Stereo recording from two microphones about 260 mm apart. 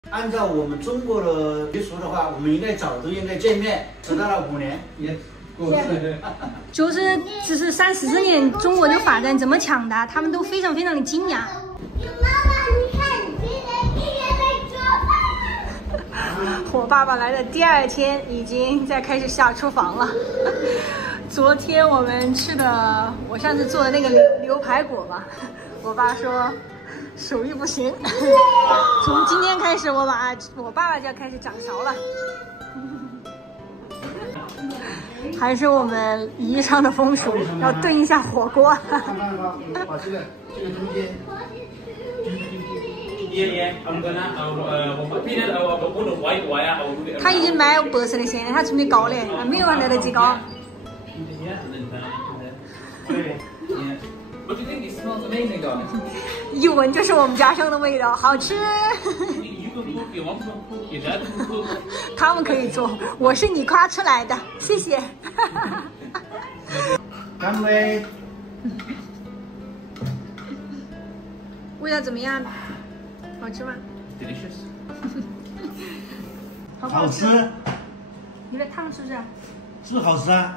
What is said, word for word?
按照我们中国的习俗的话，我们应该早都应该见面，迟到了五年也过世。就是只是三四十年，中国的发展这么强大，他们都非常非常的惊讶。妈妈，你看，今天一人来做饭。我爸爸来的第二天，已经在开始下厨房了。昨天我们吃的，我上次做的那个牛牛排骨吧，我爸说。 手艺不行，从今天开始，我把我爸爸就要开始掌勺了。还是我们宜昌的风俗，要炖一下火锅。看看吧，把这个这个中间。他已经买白色的线了，他准备搞的，还没有来得及搞。对。 What do you think? It smells amazing, darling. 一闻就是我们家乡的味道，好吃。他们可以做，我是你夸出来的，谢谢。干杯！味道怎么样？好吃吗 ？Delicious。好不好吃？你的汤是不是？是好吃啊。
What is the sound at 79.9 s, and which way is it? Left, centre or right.
A man's voice, left.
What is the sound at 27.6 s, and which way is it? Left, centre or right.
A woman's voice, centre.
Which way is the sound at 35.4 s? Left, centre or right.
Centre.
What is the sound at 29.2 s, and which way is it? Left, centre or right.
A woman's voice, centre.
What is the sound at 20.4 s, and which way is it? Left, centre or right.
Music, centre.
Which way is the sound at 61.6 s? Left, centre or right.
Centre.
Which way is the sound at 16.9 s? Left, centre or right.
Centre.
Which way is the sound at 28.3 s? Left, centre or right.
Centre.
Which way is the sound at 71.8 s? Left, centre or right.
Centre.